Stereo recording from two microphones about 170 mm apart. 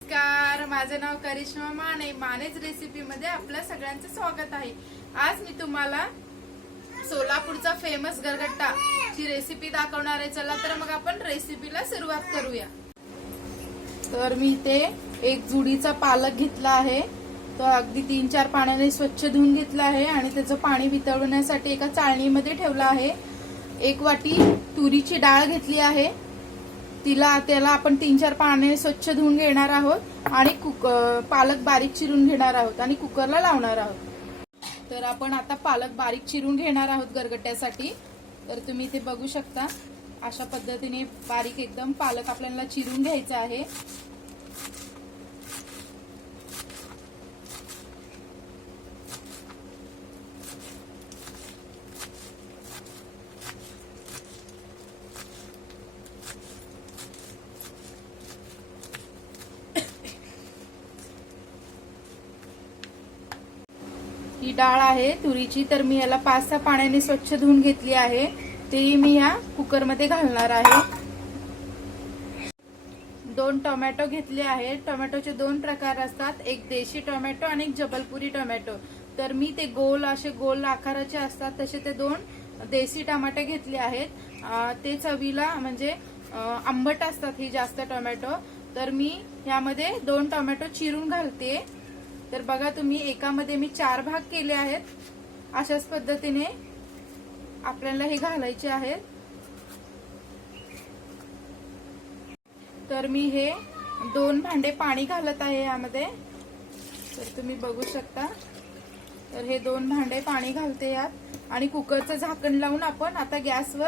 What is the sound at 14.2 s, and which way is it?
A woman's voice, 20° left (ahead or behind).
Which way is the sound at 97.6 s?
10° left (ahead or behind).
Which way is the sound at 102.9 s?
10° left (ahead or behind).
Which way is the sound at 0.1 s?
Centre (ahead or behind).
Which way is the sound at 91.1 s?
15° left (ahead or behind).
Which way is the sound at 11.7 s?
Centre (ahead or behind).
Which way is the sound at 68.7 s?
15° left (ahead or behind).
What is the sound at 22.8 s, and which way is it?
A woman's voice, 20° left (ahead or behind).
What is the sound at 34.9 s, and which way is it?
A woman's voice, 25° left (ahead or behind).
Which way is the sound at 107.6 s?
15° left (ahead or behind).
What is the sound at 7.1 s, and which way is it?
A woman's voice, centre (ahead or behind).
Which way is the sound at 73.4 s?
10° left (ahead or behind).